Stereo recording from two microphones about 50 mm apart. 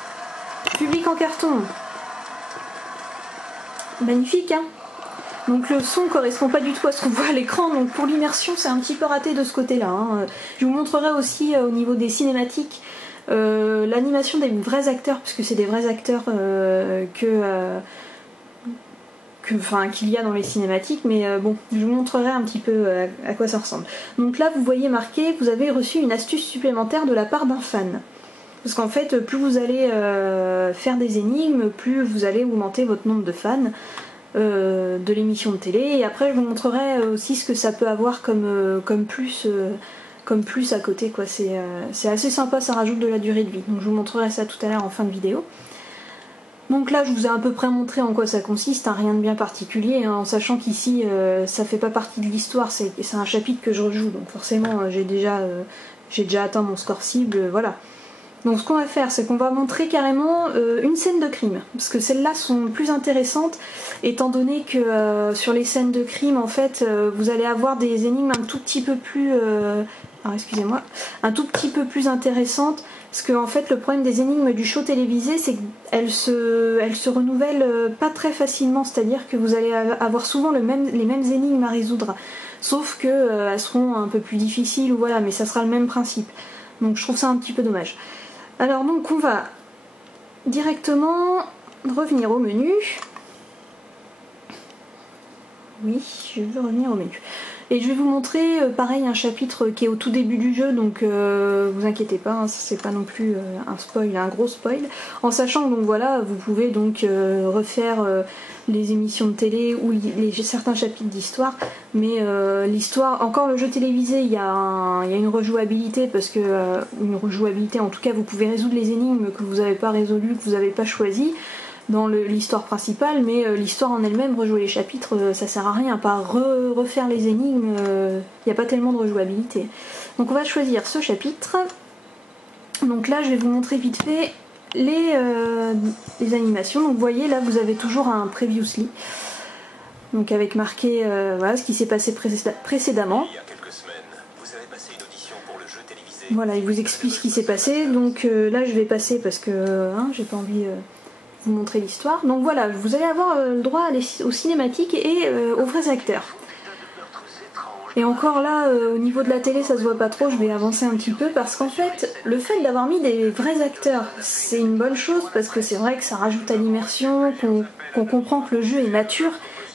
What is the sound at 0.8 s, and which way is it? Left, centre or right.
Speech, right.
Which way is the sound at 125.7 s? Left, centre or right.
Right.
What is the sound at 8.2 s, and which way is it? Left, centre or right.
Speech, right.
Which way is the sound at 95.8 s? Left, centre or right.
Centre.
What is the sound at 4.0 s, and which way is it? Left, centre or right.
Speech, right.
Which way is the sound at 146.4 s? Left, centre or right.
Right.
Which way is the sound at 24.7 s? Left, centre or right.
Right.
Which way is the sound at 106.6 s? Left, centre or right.
Right.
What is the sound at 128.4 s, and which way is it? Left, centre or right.
Speech, right.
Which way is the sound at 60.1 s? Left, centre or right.
Right.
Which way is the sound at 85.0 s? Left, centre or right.
Right.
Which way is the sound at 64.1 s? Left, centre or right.
Right.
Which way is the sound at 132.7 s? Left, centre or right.
Right.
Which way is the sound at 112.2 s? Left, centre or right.
Right.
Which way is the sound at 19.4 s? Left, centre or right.
Right.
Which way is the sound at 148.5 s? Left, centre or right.
Right.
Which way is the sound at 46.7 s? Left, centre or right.
Right.